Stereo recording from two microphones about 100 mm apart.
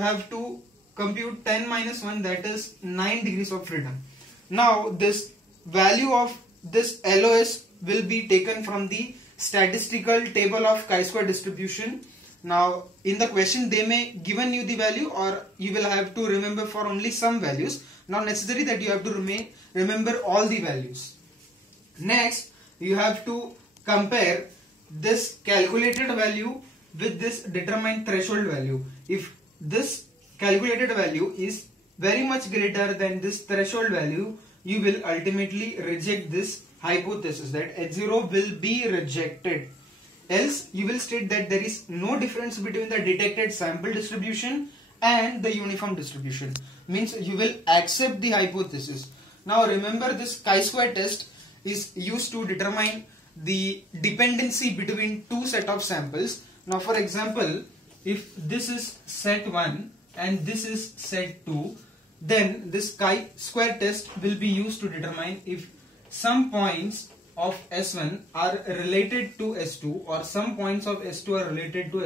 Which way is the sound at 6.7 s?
40° left (ahead or behind).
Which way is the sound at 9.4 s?
25° left (ahead or behind).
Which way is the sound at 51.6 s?
35° left (ahead or behind).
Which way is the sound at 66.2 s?
15° left (ahead or behind).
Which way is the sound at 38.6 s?
45° left (ahead or behind).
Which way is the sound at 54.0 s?
30° left (ahead or behind).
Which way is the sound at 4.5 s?
55° left (ahead or behind).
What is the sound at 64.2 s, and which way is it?
Speech, 20° left (ahead or behind).